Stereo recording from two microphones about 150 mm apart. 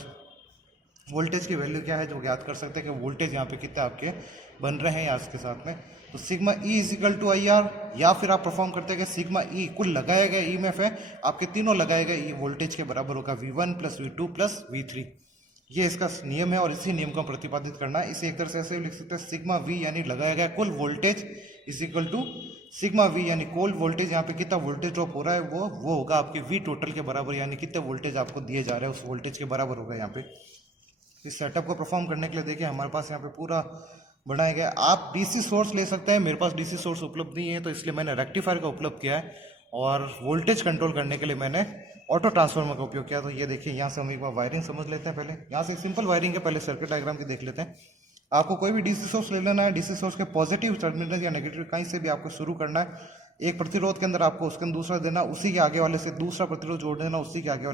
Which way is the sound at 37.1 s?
35° right (ahead or behind).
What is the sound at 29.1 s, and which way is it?
A man's voice, 50° right (ahead or behind).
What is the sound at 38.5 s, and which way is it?
A man's voice, 40° right (ahead or behind).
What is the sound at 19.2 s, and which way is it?
A man's voice, 60° right (ahead or behind).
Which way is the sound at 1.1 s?
50° right (ahead or behind).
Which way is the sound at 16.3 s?
55° right (ahead or behind).